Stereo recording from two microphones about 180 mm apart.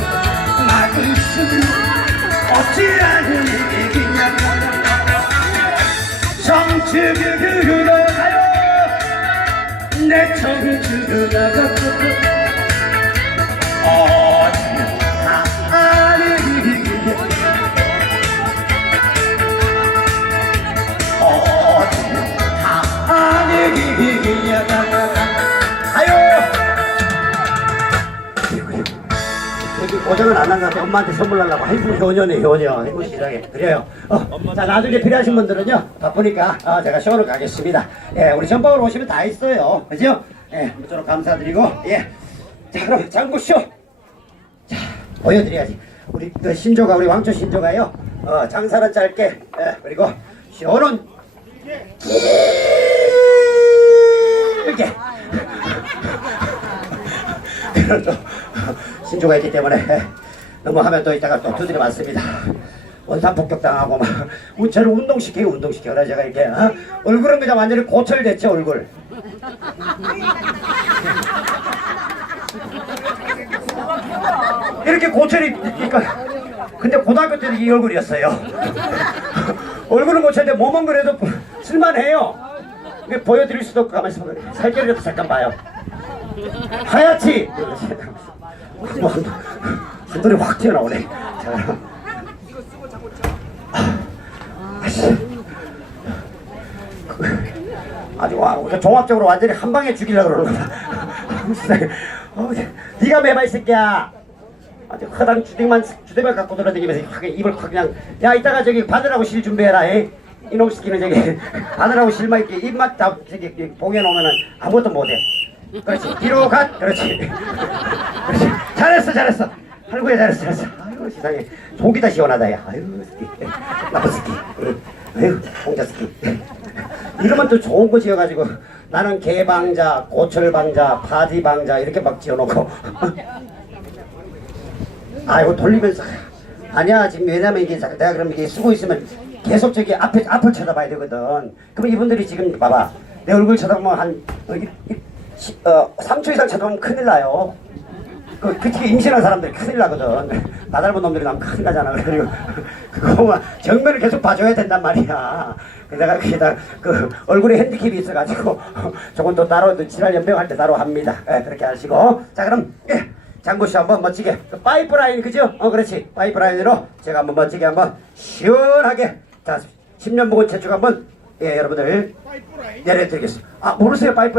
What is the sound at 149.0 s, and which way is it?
A man's voice, 15° left (ahead or behind).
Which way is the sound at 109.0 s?
Centre (ahead or behind).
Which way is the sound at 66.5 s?
20° left (ahead or behind).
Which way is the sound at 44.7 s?
25° left (ahead or behind).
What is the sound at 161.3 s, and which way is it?
Speech, centre (ahead or behind).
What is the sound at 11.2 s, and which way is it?
Music, 55° left (ahead or behind).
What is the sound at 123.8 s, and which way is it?
A man's voice, centre (ahead or behind).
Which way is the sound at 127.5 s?
20° left (ahead or behind).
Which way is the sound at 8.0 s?
65° left (ahead or behind).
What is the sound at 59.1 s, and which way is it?
Speech, 25° left (ahead or behind).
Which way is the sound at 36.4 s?
30° left (ahead or behind).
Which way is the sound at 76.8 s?
Centre (ahead or behind).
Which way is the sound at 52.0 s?
20° left (ahead or behind).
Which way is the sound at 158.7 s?
Centre (ahead or behind).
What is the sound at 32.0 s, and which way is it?
Speech, 15° right (ahead or behind).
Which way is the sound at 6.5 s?
65° left (ahead or behind).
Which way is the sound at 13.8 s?
60° left (ahead or behind).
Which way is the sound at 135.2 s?
20° left (ahead or behind).